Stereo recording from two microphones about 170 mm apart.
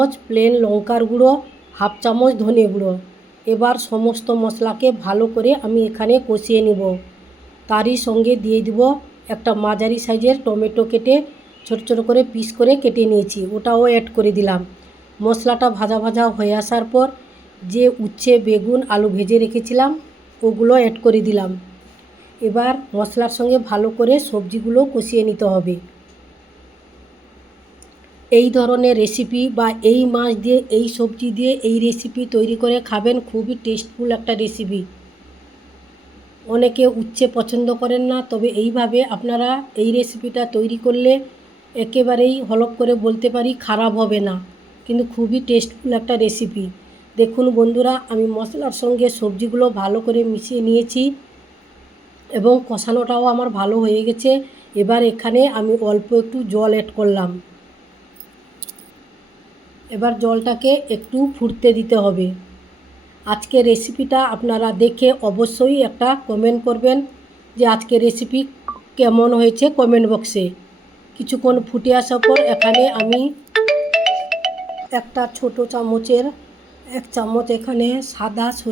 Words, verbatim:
Plane লঙ্কার গুঁড়ো, half চামচ ধনে গুঁড়ো। এবার সমস্ত মশলাকে ভালো করে আমি এখানে কষিয়ে নেব। তারই সঙ্গে দিয়ে দিব একটা মাঝারি সাইজের টমেটো কেটে ছোট ছোট করে পিস করে কেটে নিয়েছি, ওটাও অ্যাড করে দিলাম। মশলাটা ভাজা ভাজা হয়ে আসার পর যে উচ্ছে, বেগুন, আলু ভেজে রেখেছিলাম ওগুলো অ্যাড করে দিলাম। এবার মশলার সঙ্গে ভালো করে সবজিগুলো কষিয়ে নিতে হবে। এই ধরনের রেসিপি বা এই মাছ দিয়ে, এই সবজি দিয়ে এই রেসিপি তৈরি করে খাবেন, খুবই টেস্টফুল একটা রেসিপি। অনেকে উচ্ছে পছন্দ করেন না, তবে এইভাবে আপনারা এই রেসিপিটা তৈরি করলে একেবারেই হলফ করে বলতে পারি খারাপ হবে না, কিন্তু খুবই টেস্টফুল একটা রেসিপি। দেখুন বন্ধুরা, আমি মশলার সঙ্গে সবজিগুলো ভালো করে মিশিয়ে নিয়েছি এবং কষানোটাও আমার ভালো হয়ে গেছে। এবার এখানে আমি অল্প একটু জল অ্যাড করলাম। এবার জলটাকে একটু ফুটতে দিতে হবে। আজকে রেসিপিটা আপনারা দেখে অবশ্যই একটা কমেন্ট করবেন যে আজকে রেসিপি কেমন হয়েছে কমেন্ট বক্সে। কিছুক্ষণ ফুটে আসার পর এখানে আমি একটা ছোট চামচের এক চামচ এখানে সাদা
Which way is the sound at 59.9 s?
15° right (ahead or behind).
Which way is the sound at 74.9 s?
15° right (ahead or behind).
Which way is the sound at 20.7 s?
10° right (ahead or behind).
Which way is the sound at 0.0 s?
10° right (ahead or behind).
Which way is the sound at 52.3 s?
10° right (ahead or behind).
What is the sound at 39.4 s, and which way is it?
Speech, 5° right (ahead or behind).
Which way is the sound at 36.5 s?
10° right (ahead or behind).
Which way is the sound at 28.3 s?
10° right (ahead or behind).